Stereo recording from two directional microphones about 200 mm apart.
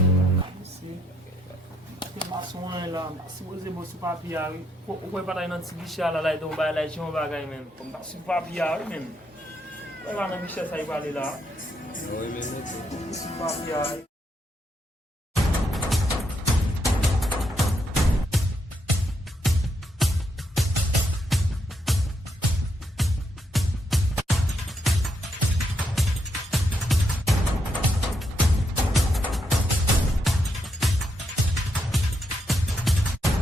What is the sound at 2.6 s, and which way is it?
Speech, 20° right (ahead or behind).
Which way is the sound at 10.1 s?
10° left (ahead or behind).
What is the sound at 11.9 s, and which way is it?
Speech, 40° left (ahead or behind).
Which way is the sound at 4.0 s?
10° right (ahead or behind).